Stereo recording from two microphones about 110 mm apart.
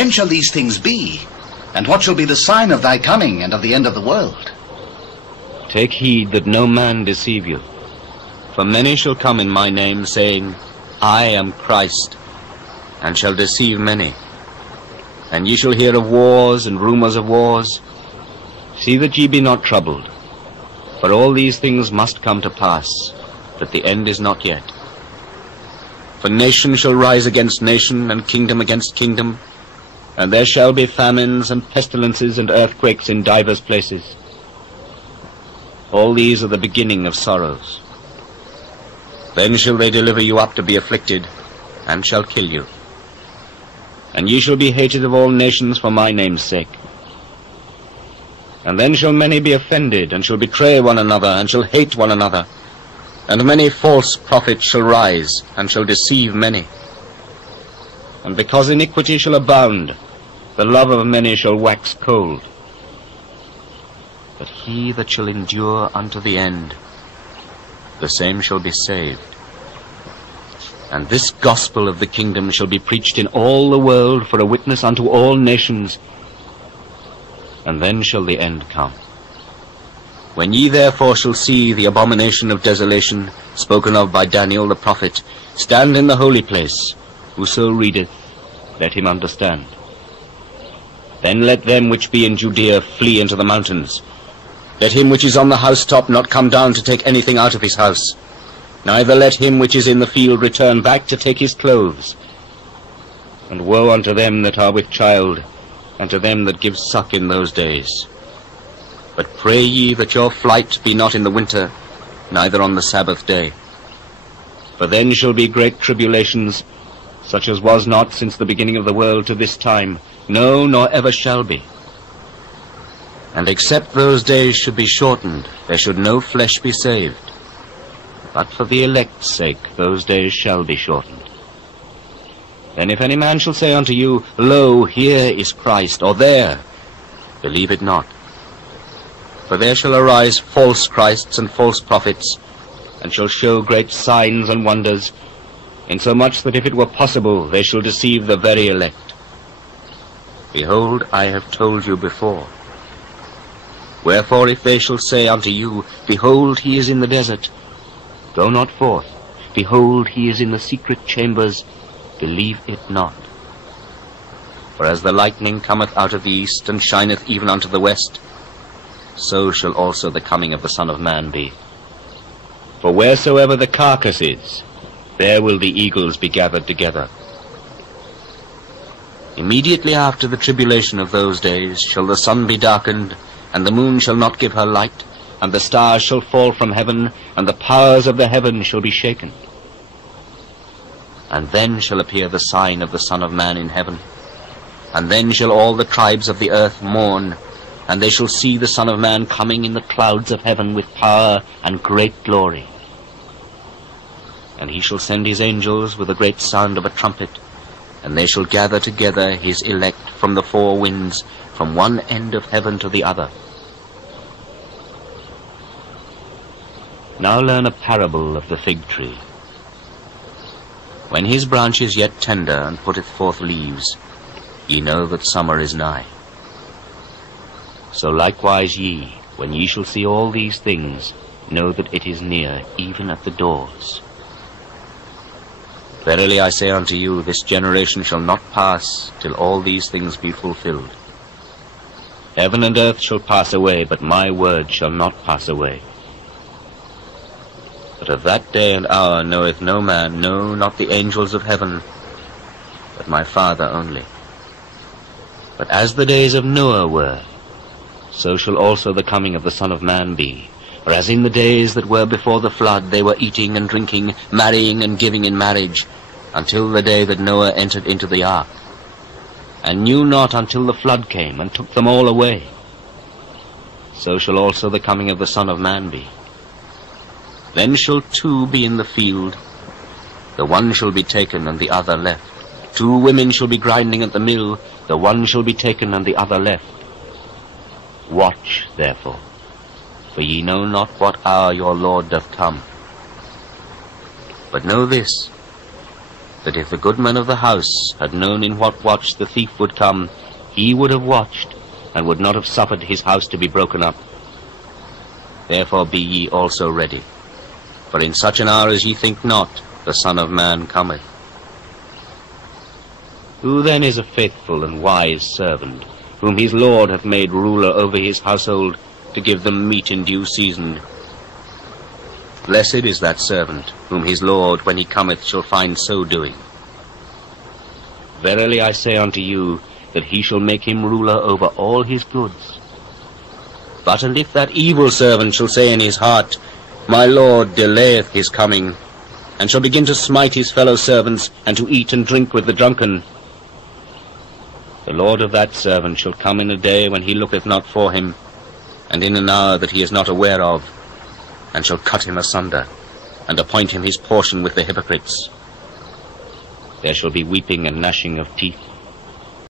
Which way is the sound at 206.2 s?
70° right (ahead or behind).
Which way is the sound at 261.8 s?
60° right (ahead or behind).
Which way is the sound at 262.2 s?
75° right (ahead or behind).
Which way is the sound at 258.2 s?
90° right.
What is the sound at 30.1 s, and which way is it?
Speech, 50° right (ahead or behind).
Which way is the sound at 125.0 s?
35° right (ahead or behind).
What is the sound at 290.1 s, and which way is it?
A man's voice, 75° right (ahead or behind).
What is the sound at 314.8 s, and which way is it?
Speech, 90° right.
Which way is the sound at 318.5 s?
65° right (ahead or behind).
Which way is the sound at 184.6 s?
50° right (ahead or behind).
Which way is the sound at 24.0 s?
55° right (ahead or behind).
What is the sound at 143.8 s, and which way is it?
Speech, 90° right.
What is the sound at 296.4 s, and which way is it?
A man's voice, 40° right (ahead or behind).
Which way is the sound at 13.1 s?
50° right (ahead or behind).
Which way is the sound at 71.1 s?
55° right (ahead or behind).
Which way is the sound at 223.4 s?
40° right (ahead or behind).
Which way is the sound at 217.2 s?
85° right.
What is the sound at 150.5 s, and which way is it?
Speech, 50° right (ahead or behind).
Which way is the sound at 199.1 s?
70° right (ahead or behind).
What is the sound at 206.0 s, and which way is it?
Speech, 45° right (ahead or behind).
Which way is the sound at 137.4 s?
50° right (ahead or behind).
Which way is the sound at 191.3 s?
50° right (ahead or behind).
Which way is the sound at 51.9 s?
55° right (ahead or behind).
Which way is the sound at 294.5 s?
30° right (ahead or behind).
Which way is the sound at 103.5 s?
90° right.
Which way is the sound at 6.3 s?
90° right.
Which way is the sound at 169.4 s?
40° right (ahead or behind).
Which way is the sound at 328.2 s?
75° right (ahead or behind).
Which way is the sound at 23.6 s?
55° right (ahead or behind).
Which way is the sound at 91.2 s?
90° right.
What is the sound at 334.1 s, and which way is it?
Speech, 45° right (ahead or behind).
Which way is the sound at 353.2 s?
50° right (ahead or behind).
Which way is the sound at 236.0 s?
50° right (ahead or behind).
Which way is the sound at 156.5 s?
65° right (ahead or behind).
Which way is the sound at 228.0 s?
75° right (ahead or behind).